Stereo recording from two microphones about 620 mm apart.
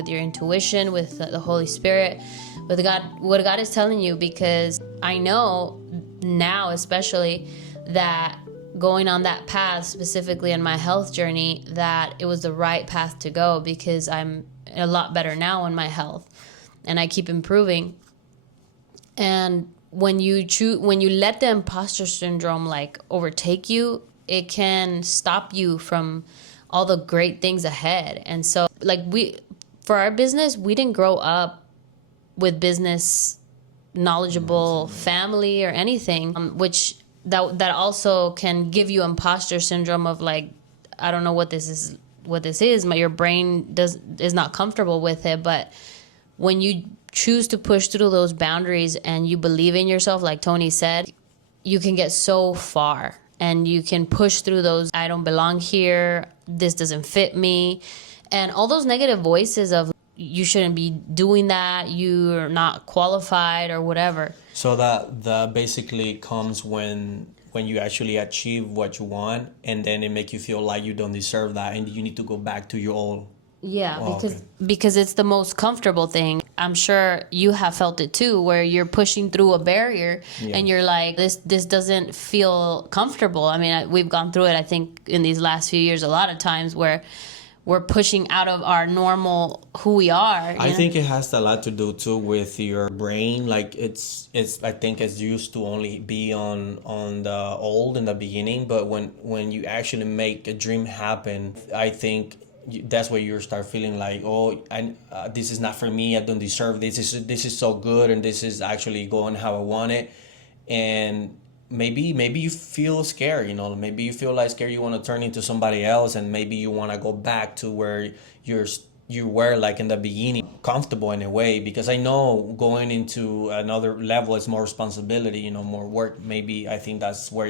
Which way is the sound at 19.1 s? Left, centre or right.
Right.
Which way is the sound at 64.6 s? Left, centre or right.
Left.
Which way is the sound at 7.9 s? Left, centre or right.
Right.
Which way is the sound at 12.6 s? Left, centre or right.
Right.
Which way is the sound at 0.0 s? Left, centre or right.
Right.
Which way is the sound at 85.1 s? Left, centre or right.
Right.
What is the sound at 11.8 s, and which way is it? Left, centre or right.
Speech, right.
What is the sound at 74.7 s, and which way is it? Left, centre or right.
Speech, right.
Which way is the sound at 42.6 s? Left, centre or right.
Right.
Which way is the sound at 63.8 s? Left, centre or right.
Right.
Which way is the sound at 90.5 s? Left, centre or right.
Left.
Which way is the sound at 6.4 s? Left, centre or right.
Right.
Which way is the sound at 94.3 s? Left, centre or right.
Left.